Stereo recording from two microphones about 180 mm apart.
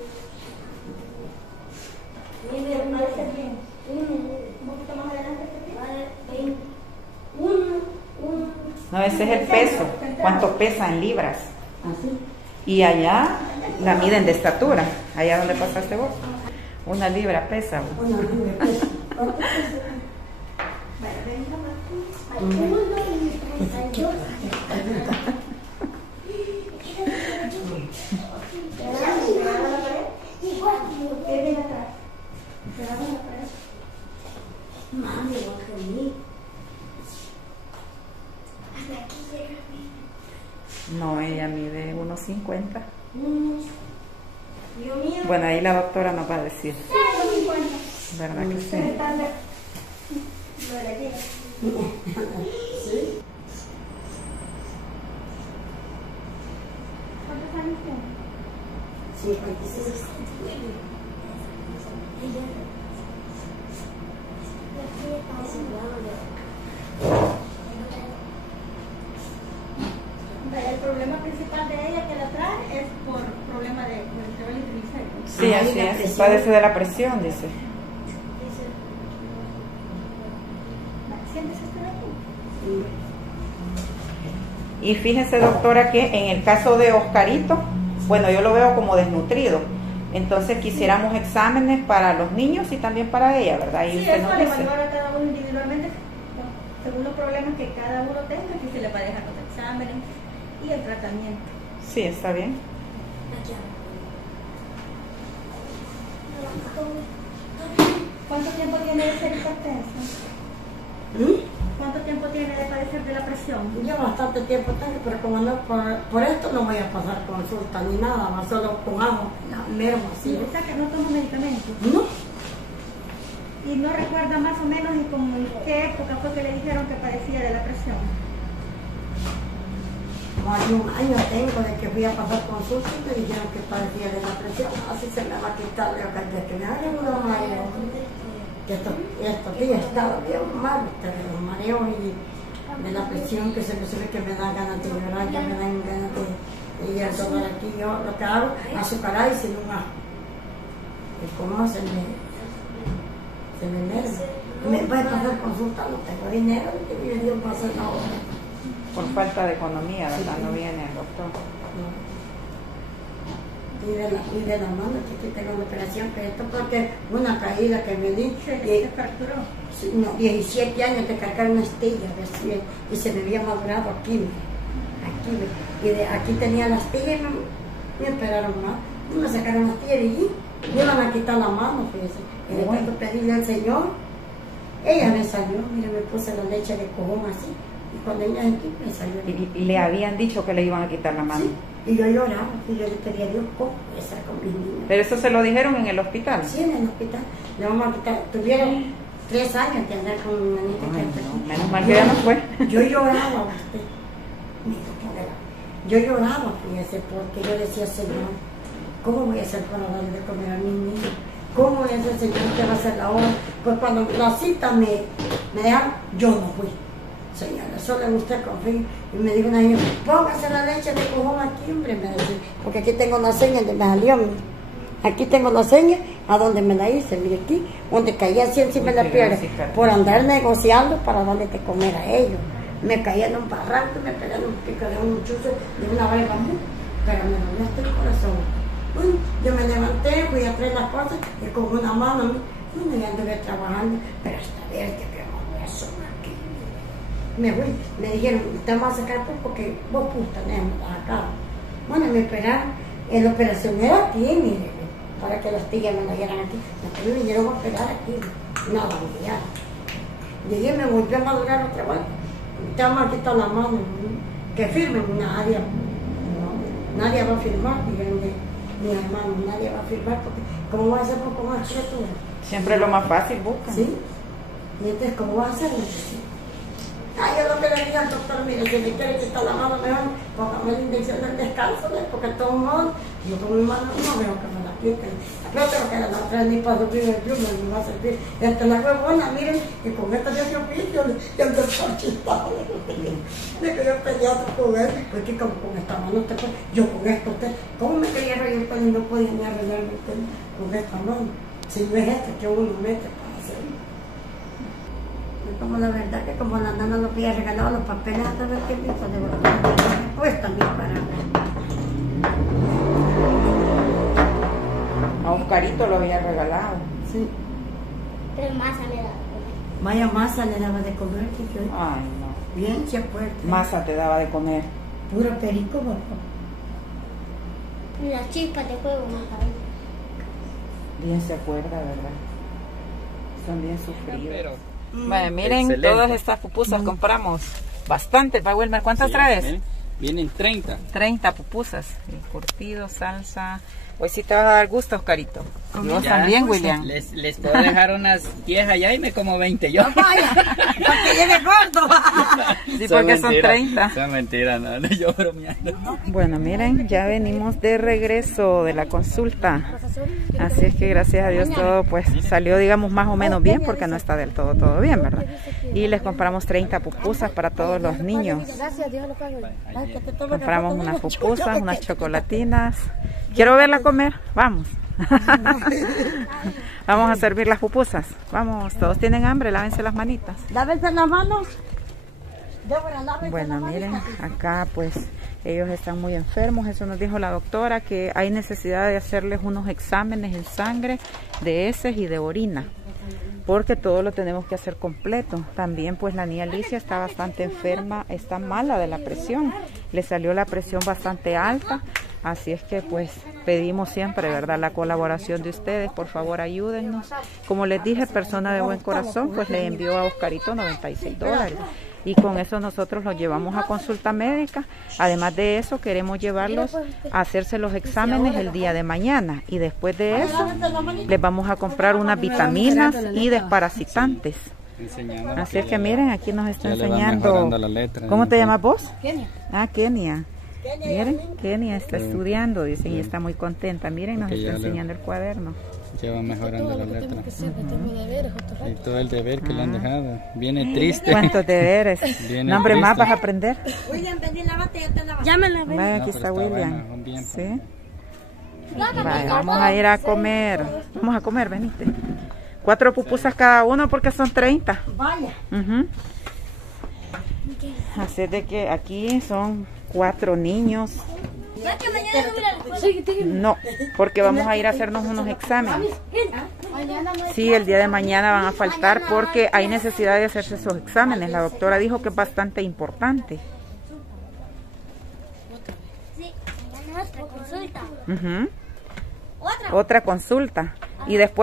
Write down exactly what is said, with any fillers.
Ini mahal sabihin. Un poquito más adelante. Un, un. No, ese es el peso. ¿Cuánto pesa en libras? Así. Y allá la miden de estatura. Allá donde pasaste vos. Una libra pesa. Una libra pesa. Mami, no, ella mide uno cincuenta. Bueno, ahí la doctora nos va a decir. ¿Verdad que sí? ¿Cuántos años tiene? cincuenta y seis. El problema principal de ella que la trae es por problema de colesterol y triglicéridos. Sí, así es. Padece de la presión, dice. ¿Sientes esto de aquí? Y fíjese, doctora, que en el caso de Oscarito, bueno, yo lo veo como desnutrido. Entonces quisiéramos exámenes para los niños y también para ella, ¿verdad? Y sí, usted eso nos dice. Evaluar a cada uno individualmente según los problemas que cada uno tenga, aquí se le va a dejar los exámenes y el tratamiento. Sí, está bien. ¿Cuánto tiempo tiene de ser hipertensa? ¿Mm? ¿Cuánto tiempo tiene de padecer de la presión? Ya bastante tiempo tengo, pero como no, por, por esto no voy a pasar consulta ni nada, más solo con agua, mermo así. O sea que no toma medicamentos. No. ¿Y no recuerda más o menos en como en qué época fue que le dijeron que padecía de la presión? Como hace un año tengo de que fui a pasar consulta y me dijeron que padecía de la presión, así se me va a quitar de acá, de que me hagan unos mareos. Estos, estos días estaba bien mal, los mareos y de la presión que se me sube, que me dan ganas de llorar, que me dan ganas de, de ir al tomar aquí. Yo lo que hago, azucarar y sin un ajo. Y como se me, se me merma. Me voy a pasar consulta, no tengo dinero, que me dio un paso la hora. Por falta de economía, ¿verdad? Sí. No viene el doctor. No. Y de, la, y de la mano, que aquí tengo una operación, que esto porque una caída que me di. ¿Se, y, se fracturó? No, diecisiete años de cargar una astilla recién, y se me había madurado aquí, aquí, y de aquí tenía la astilla y me, me operaron más. Me sacaron la astilla y me iban a quitar la mano, fíjese. Y de cuando pedí al Señor, ella me salió, mire, me puse la leche de cojón así, y cuando ella aquí me salió. ¿Y, y le habían dicho que le iban a quitar la mano? Sí. Y yo lloraba, y yo le pedía a Dios, ¿cómo esa con mis niños? ¿Pero eso se lo dijeron en el hospital? Sí, en el hospital. Le vamos a quitar, tuvieron tres años de andar con mi manita. Ay, no, menos mal que ya no fue. Yo lloraba, usted. Yo lloraba, fíjese, porque yo decía, Señor, ¿cómo voy a hacer para darle de comer a mis niños? ¿Cómo voy a hacer, Señor, qué va a hacer la hora? Pues cuando la cita me, me dejaron, yo no fui. Señora, solo usted confía. Y me dijo una niña, póngase la leche de cojón aquí, hombre, me decía, porque aquí tengo una seña donde me salió, mire. Aquí tengo la seña a donde me la hice, mire aquí, donde caía así encima de la piedra, por andar negociando para darle de comer a ellos. Me caía en un barranco, me pegué en un pico de un chuzo, de una vara de bambú, pero me dolió hasta el corazón. Bueno, yo me levanté, fui a traer las cosas, y con una mano, bueno, ya anduve trabajando, pero hasta ver que me voy a asomar aquí. Me fui, me dijeron, te vamos a sacar tú porque vos pues tenemos acá. Bueno, me operaron, la operación era aquí, mire, para que las tías me la dieran aquí. Me vinieron a operar aquí, nada, me dieron. Llegué y me volví a madurar otra vez. Te vamos a quitar la mano, que firmen, nadie, no, nadie va a firmar, dijeron mi hermano, nadie va a firmar, porque ¿cómo va a hacer con una criatura? Siempre lo más fácil buscan. Sí, y entonces ¿cómo va a hacer? Ay, yo lo que le dije al doctor, mire, si le quiere quitar la mano, mejor póngame la inyección del descanso, porque de todos modos, yo con mi mano no veo que me la quiten. Pero tengo que la otra ni para subir el yugo, me va a servir. Esta es la huevona, miren, y con esta yo yo pillo, y el doctor chistado. De que yo peleado con él, porque como con esta mano usted puede, yo con esto usted, ¿cómo me quería reír cuando no podía ni arreglarme con esta mano? Si no es esta que uno mete para hacerlo. Como la verdad que como la nana no había regalado los papeles hasta ver qué me hizo de verdad, me cuesta a mí para... A un carito lo había regalado. Sí. Pero masa le daba de comer. Vaya masa le daba de comer, que yo... Ay, no. Bien fuerte. Masa te daba de comer. Puro perico, papá. Y las chispas de fuego, mamá. Bien se acuerda, ¿verdad? Son bien sufridos. Bueno, miren, excelente. Todas estas pupusas mm. compramos bastante para Wilmer. ¿Cuántas sí, traes? ¿Eh? Vienen treinta. treinta pupusas. Curtido, salsa. Hoy sí te vas a dar gusto, Oscarito. Y vos también, William. Les, les puedo dejar unas diez allá y me como veinte yo. No, vaya, para que llegue corto. Sí, son porque mentira, son treinta. Son mentiras, no, no, yo bromeando. Bueno, miren, ya venimos de regreso de la consulta. Así es que gracias a Dios todo pues salió, digamos, más o menos bien, porque no está del todo todo bien, ¿verdad? Y les compramos treinta pupusas para todos los niños. Compramos unas pupusas, unas chocolatinas. Quiero verla comer, vamos. Vamos a servir las pupusas. Vamos, todos tienen hambre, lávense las manitas. Lávense las manos. Bueno, miren, acá pues ellos están muy enfermos. Eso nos dijo la doctora, que hay necesidad de hacerles unos exámenes en sangre, de heces y de orina, porque todo lo tenemos que hacer completo. También pues la niña Alicia está bastante enferma, está mala de la presión, le salió la presión bastante alta. Así es que pues pedimos siempre, ¿verdad?, la colaboración de ustedes. Por favor, ayúdennos. Como les dije, persona de buen corazón pues le envió a Oscarito noventa y seis dólares. Y con eso nosotros los llevamos a consulta médica. Además de eso, queremos llevarlos a hacerse los exámenes el día de mañana. Y después de eso, les vamos a comprar unas vitaminas y desparasitantes. Así es que miren, aquí nos está enseñando. ¿Cómo te llamas vos? Kenia. Ah, Kenia. Miren, Kenia está estudiando, dicen, y está muy contenta. Miren, nos está enseñando el cuaderno. Lleva mejorando la letra. Uh-huh. Y todo el deber que ah. le han dejado. Viene triste. ¿Cuántos deberes? No, hombre, más vas a aprender. William, ven y lávate, ya te lavas. Ya me lavé. Vaya, aquí no, está William. Bueno, sí. Vaya, vamos a ir a comer. Vamos a comer, venite. Cuatro pupusas cada uno porque son treinta. Vaya. Uh-huh. Así de que aquí son cuatro niños. No, porque vamos a ir a hacernos unos exámenes. Sí, el día de mañana van a faltar porque hay necesidad de hacerse esos exámenes. La doctora dijo que es bastante importante. Sí, mañana otra consulta. Uh-huh. Otra consulta. Y después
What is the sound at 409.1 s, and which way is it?
Speech, centre (ahead or behind).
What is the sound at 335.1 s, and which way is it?
Speech, 25° left (ahead or behind).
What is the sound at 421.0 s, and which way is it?
Speech, 5° right (ahead or behind).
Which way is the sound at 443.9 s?
35° left (ahead or behind).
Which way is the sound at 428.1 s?
15° right (ahead or behind).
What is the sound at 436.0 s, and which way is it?
Speech, 65° left (ahead or behind).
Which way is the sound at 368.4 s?
20° left (ahead or behind).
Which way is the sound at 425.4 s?
Centre (ahead or behind).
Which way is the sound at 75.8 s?
Centre (ahead or behind).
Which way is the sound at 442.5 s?
10° right (ahead or behind).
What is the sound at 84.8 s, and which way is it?
A woman's voice, 10° left (ahead or behind).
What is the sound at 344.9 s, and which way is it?
Speech, centre (ahead or behind).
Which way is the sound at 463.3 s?
10° right (ahead or behind).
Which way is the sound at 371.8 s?
Centre (ahead or behind).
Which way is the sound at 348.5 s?
35° right (ahead or behind).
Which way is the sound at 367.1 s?
Centre (ahead or behind).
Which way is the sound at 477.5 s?
5° left (ahead or behind).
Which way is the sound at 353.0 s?
15° left (ahead or behind).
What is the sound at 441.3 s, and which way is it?
Speech, 10° right (ahead or behind).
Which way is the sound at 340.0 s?
25° right (ahead or behind).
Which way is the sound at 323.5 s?
25° left (ahead or behind).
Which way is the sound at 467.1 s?
10° right (ahead or behind).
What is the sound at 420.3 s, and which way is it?
A woman's voice, 10° left (ahead or behind).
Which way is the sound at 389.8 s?
5° right (ahead or behind).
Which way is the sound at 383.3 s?
10° right (ahead or behind).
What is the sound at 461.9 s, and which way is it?
A woman's voice, 40° left (ahead or behind).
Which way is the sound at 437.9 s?
25° right (ahead or behind).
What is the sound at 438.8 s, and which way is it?
Speech, 70° left (ahead or behind).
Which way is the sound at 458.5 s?
Centre (ahead or behind).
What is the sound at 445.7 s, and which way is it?
Speech, 25° right (ahead or behind).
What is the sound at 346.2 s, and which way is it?
Speech, 20° left (ahead or behind).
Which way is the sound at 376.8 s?
Centre (ahead or behind).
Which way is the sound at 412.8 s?
10° right (ahead or behind).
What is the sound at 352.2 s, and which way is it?
Speech, 25° right (ahead or behind).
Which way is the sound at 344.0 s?
20° right (ahead or behind).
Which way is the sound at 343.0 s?
5° right (ahead or behind).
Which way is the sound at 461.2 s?
55° left (ahead or behind).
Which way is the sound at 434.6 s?
10° right (ahead or behind).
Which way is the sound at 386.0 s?
20° right (ahead or behind).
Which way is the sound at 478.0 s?
10° right (ahead or behind).